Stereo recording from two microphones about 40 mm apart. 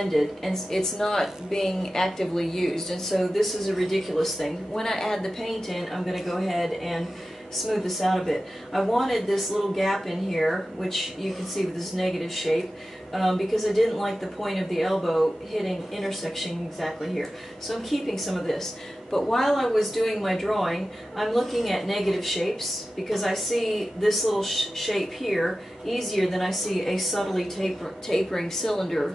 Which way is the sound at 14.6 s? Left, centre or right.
Centre.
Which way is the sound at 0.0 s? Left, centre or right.
Centre.